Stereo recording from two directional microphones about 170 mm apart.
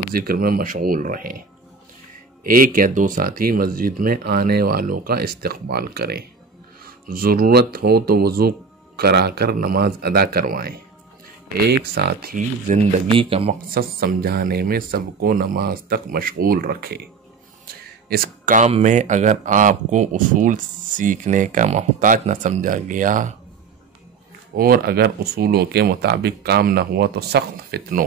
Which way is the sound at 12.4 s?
45° right (ahead or behind).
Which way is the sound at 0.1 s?
60° right (ahead or behind).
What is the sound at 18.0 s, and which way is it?
Speech, 65° right (ahead or behind).